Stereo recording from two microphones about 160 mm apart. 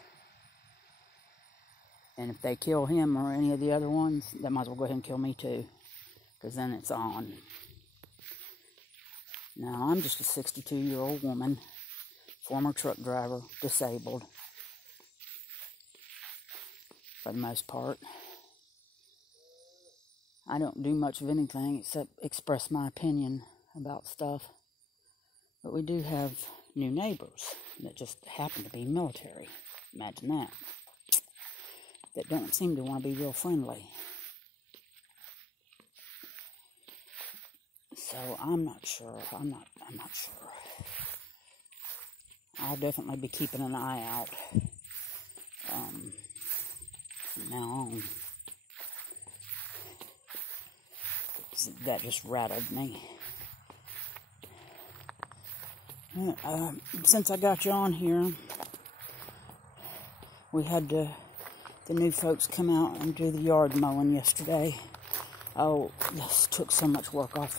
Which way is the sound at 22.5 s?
30° left (ahead or behind).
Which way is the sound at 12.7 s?
15° left (ahead or behind).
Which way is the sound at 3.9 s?
55° left (ahead or behind).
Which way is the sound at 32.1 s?
15° left (ahead or behind).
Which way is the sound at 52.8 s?
25° left (ahead or behind).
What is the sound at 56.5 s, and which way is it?
Speech, 20° left (ahead or behind).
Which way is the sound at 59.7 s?
15° left (ahead or behind).